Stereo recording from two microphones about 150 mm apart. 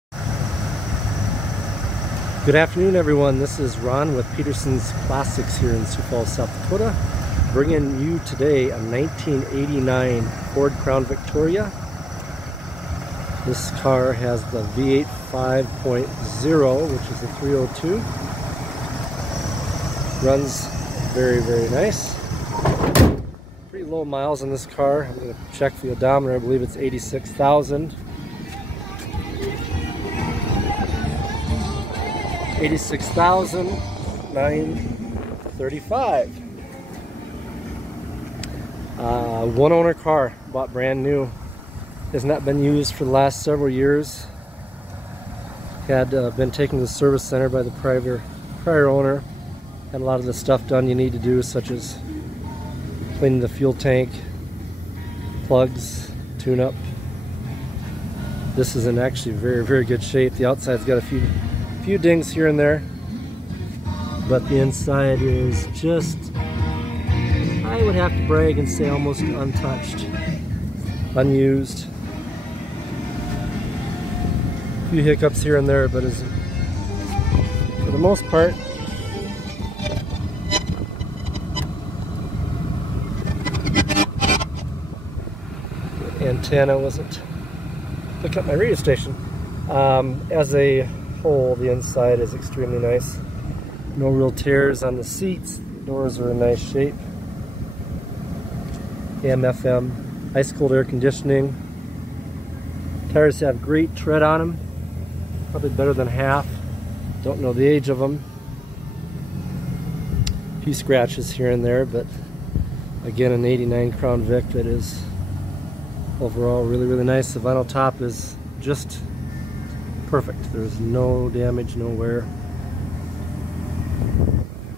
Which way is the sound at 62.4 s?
5° left (ahead or behind).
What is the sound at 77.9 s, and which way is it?
Speech, 15° right (ahead or behind).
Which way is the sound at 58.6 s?
Centre (ahead or behind).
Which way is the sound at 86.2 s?
Centre (ahead or behind).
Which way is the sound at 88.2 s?
5° right (ahead or behind).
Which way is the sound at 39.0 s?
5° left (ahead or behind).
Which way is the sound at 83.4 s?
65° left (ahead or behind).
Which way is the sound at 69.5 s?
90° left.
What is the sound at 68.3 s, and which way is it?
Speech, 5° right (ahead or behind).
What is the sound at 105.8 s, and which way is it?
Speech, 5° left (ahead or behind).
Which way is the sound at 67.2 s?
90° left.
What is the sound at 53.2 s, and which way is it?
Speech, centre (ahead or behind).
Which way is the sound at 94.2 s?
Centre (ahead or behind).